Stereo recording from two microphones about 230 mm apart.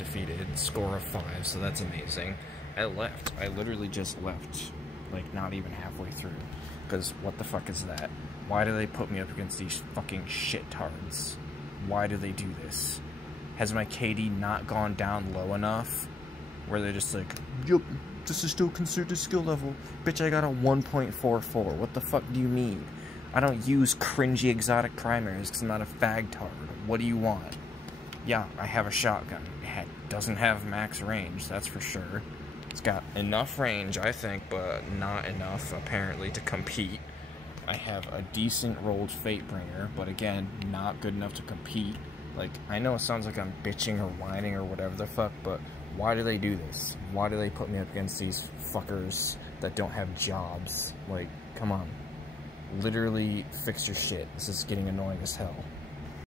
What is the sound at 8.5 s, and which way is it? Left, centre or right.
Speech, centre.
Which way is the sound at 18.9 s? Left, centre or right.
Centre.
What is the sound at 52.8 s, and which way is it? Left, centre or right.
Speech, centre.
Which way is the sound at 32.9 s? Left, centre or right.
Centre.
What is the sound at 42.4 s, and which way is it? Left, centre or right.
Speech, centre.